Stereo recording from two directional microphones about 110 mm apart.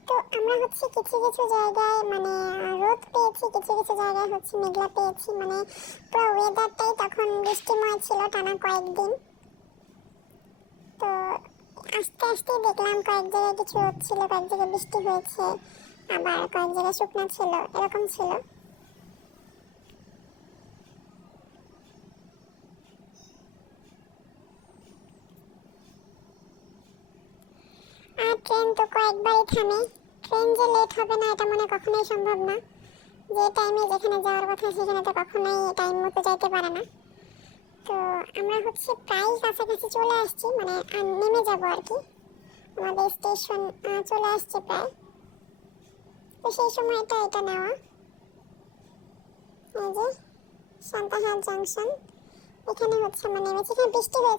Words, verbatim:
তো আমরা হচ্ছে কিছু কিছু জায়গায় মানে রোদ পেয়েছি, কিছু কিছু জায়গায় হচ্ছে মেঘলা পেয়েছি, মানে পুরো ওয়েদারটাই তখন বৃষ্টিময় ছিল টানা কয়েকদিন। তো আস্তে আস্তে দেখলাম কয়েক জায়গায় কিছু রোদ ছিল, কয়েক জায়গায় বৃষ্টি হয়েছে, আবার কয়েক জায়গায় শুকনো ছিল, এরকম ছিল। আর ট্রেন তো কয়েকবারই থামে, ট্রেন যে লেট হবে না এটা মনে কখনোই সম্ভব না। যে টাইমে যেখানে যাওয়ার কথা সেখানে তো কখনোই টাইম মতো যাইতে পারে না। তো আমরা হচ্ছে প্রায় কাছাকাছি চলে আসছি, মানে নেমে যাবো আর কি, আমাদের স্টেশন চলে আসছে প্রায়। তো সেই সময়টা এটা নেওয়া, এই যে সান্তাহার জাংশন, এখানে হচ্ছে আমরা নেমেছি। এখানে বৃষ্টি হয়েছে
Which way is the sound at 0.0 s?
30° left (ahead or behind).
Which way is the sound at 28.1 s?
45° left (ahead or behind).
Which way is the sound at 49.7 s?
20° left (ahead or behind).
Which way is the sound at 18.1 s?
45° left (ahead or behind).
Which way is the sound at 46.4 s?
45° left (ahead or behind).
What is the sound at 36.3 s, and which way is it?
Speech, 45° left (ahead or behind).